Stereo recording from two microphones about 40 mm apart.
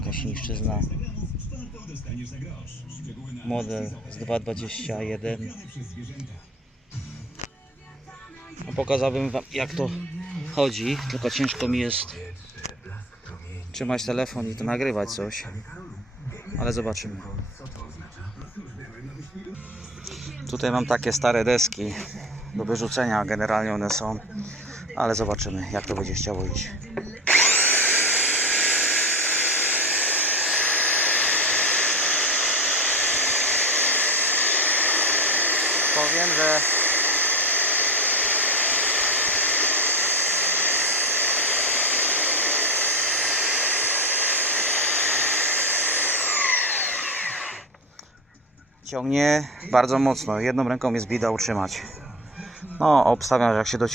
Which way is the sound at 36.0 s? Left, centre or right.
Left.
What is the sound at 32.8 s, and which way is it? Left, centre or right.
Vehicle, left.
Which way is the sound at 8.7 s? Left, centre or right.
Centre.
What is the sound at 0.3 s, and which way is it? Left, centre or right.
Speech, left.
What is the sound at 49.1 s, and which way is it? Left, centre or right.
Speech, centre.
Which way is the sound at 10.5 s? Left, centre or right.
Centre.